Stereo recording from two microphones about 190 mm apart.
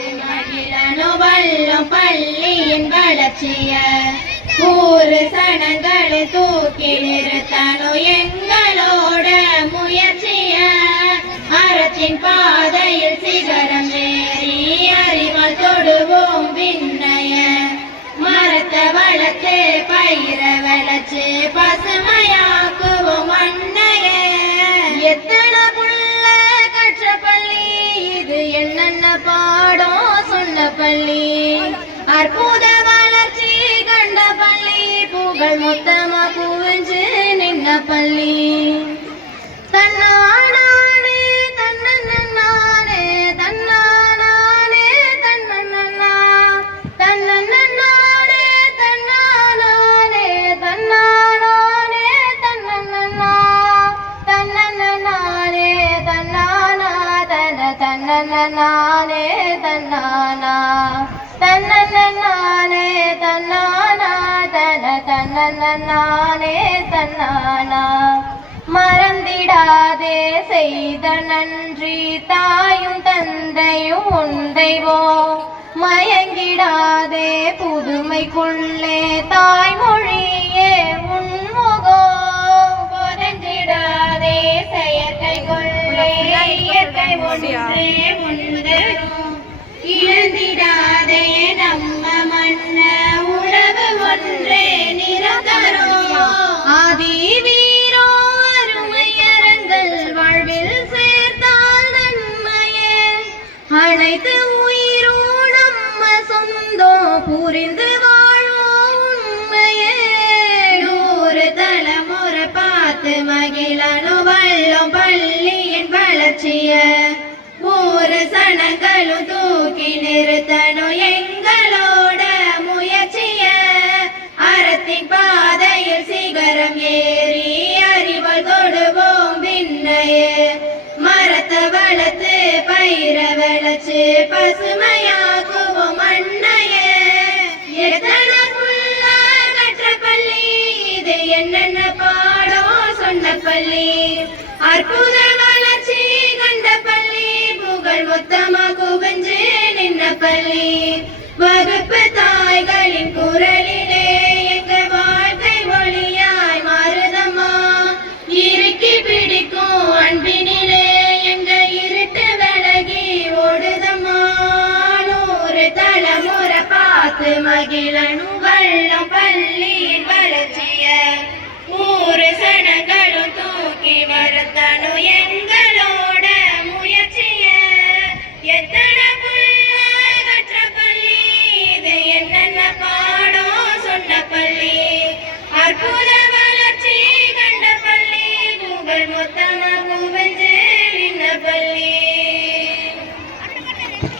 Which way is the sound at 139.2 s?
40° left (ahead or behind).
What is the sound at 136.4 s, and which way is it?
Child singing, 65° left (ahead or behind).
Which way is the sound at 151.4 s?
40° left (ahead or behind).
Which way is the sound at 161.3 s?
70° left (ahead or behind).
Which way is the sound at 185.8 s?
30° left (ahead or behind).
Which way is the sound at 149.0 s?
40° left (ahead or behind).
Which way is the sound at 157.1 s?
70° left (ahead or behind).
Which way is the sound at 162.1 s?
65° left (ahead or behind).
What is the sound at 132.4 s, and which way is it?
Music, 40° left (ahead or behind).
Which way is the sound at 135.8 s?
60° left (ahead or behind).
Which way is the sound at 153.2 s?
60° left (ahead or behind).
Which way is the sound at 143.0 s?
40° left (ahead or behind).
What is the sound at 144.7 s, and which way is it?
Speech, 40° left (ahead or behind).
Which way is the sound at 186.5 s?
30° left (ahead or behind).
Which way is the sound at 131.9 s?
60° left (ahead or behind).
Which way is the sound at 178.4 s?
40° left (ahead or behind).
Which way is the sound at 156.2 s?
40° left (ahead or behind).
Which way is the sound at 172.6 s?
30° left (ahead or behind).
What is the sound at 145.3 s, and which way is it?
Music, 40° left (ahead or behind).